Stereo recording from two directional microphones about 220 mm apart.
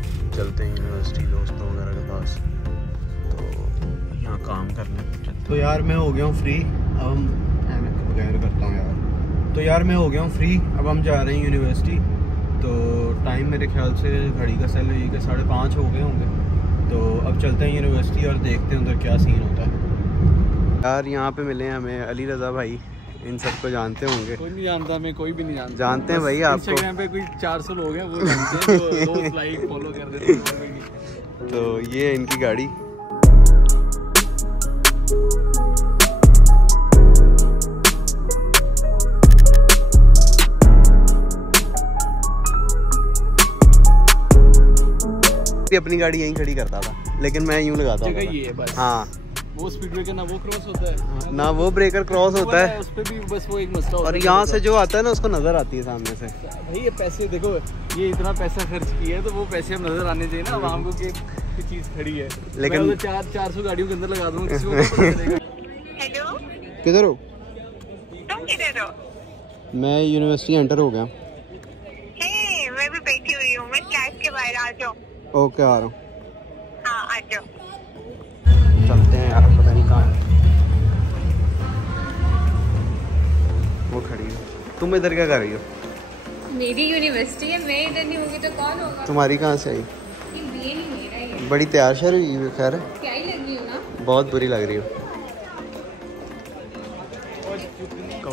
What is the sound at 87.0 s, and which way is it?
A woman's voice, 50° right (ahead or behind).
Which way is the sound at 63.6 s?
15° right (ahead or behind).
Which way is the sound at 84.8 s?
5° right (ahead or behind).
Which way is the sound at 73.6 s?
Centre (ahead or behind).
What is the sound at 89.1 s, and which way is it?
A man's voice, 15° right (ahead or behind).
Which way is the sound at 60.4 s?
5° right (ahead or behind).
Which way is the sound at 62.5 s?
10° right (ahead or behind).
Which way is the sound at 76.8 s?
5° left (ahead or behind).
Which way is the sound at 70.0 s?
5° left (ahead or behind).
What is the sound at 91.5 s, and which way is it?
Speech, 15° right (ahead or behind).